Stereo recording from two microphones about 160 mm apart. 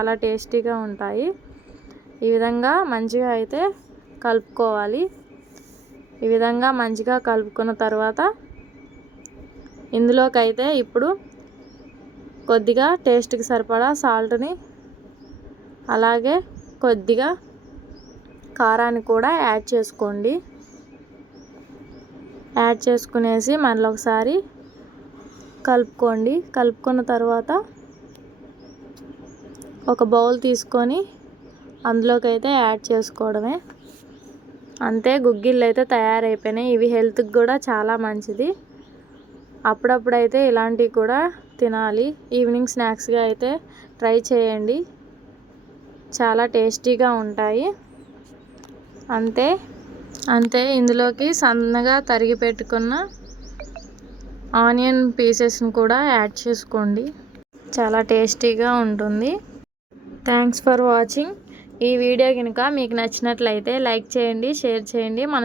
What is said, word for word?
చాలా టేస్టీగా ఉంటాయి. ఈ విధంగా మంచిగా అయితే కలుపుకోవాలి. ఈ విధంగా మంచిగా కలుపుకున్న తర్వాత ఇందులోకి అయితే ఇప్పుడు కొద్దిగా టేస్ట్కి సరిపడా సాల్ట్ని అలాగే కొద్దిగా కారాన్ని కూడా యాడ్ చేసుకోండి. యాడ్ చేసుకునేసి మళ్ళీ ఒకసారి కలుపుకోండి. కలుపుకున్న తర్వాత ఒక బౌల్ తీసుకొని అందులోకి అయితే యాడ్ చేసుకోవడమే. అంతే, గుగ్గిళ్ళు అయితే తయారైపోయినాయి. ఇవి హెల్త్కి కూడా చాలా మంచిది. అప్పుడప్పుడైతే ఇలాంటివి కూడా తినాలి. ఈవినింగ్ స్నాక్స్గా అయితే ట్రై చేయండి, చాలా టేస్టీగా ఉంటాయి. అంతే అంతే ఇందులోకి సన్నగా తరిగి పెట్టుకున్న ఆనియన్ పీసెస్ని కూడా యాడ్ చేసుకోండి, చాలా టేస్టీగా ఉంటుంది. Thanks for watching. ఈ వీడియో కనుక మీకు నచ్చినట్లయితే లైక్ చేయండి, షేర్ చేయండి. మన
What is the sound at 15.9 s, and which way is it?
A woman's voice, 25° right (ahead or behind).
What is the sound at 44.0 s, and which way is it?
A woman's voice, 25° right (ahead or behind).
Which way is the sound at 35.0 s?
10° right (ahead or behind).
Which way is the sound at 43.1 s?
35° right (ahead or behind).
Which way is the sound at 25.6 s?
15° right (ahead or behind).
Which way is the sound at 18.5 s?
15° right (ahead or behind).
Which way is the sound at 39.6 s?
15° right (ahead or behind).